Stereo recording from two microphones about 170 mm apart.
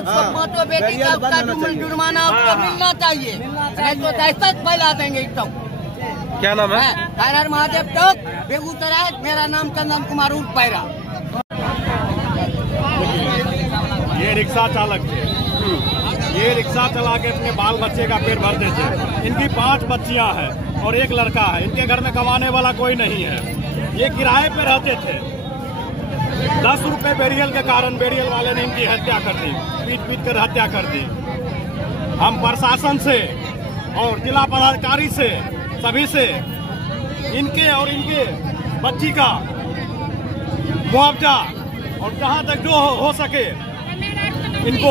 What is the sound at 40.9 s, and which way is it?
Speech, 25° left (ahead or behind).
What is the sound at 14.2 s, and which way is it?
Speech, 25° left (ahead or behind).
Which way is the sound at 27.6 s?
25° left (ahead or behind).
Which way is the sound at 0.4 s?
30° left (ahead or behind).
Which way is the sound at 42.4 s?
30° left (ahead or behind).